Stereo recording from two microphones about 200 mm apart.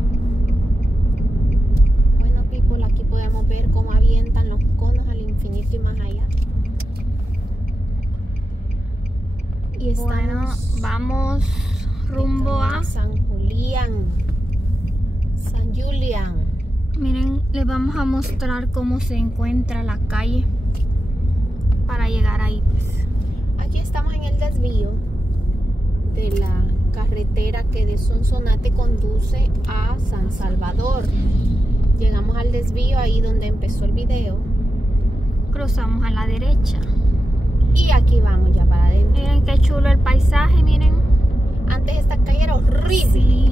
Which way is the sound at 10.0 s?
5° right (ahead or behind).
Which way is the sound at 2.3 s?
40° right (ahead or behind).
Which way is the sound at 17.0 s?
Centre (ahead or behind).